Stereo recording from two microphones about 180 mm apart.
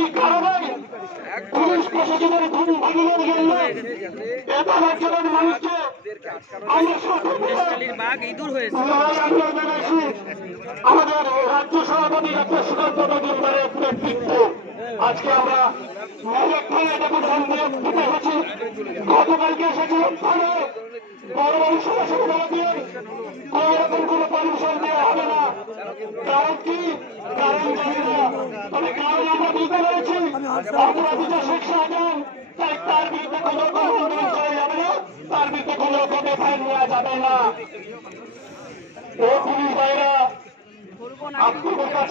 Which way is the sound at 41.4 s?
30° right (ahead or behind).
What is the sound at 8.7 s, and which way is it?
Music, 30° right (ahead or behind).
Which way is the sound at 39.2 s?
35° right (ahead or behind).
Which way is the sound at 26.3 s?
35° right (ahead or behind).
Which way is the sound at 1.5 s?
35° right (ahead or behind).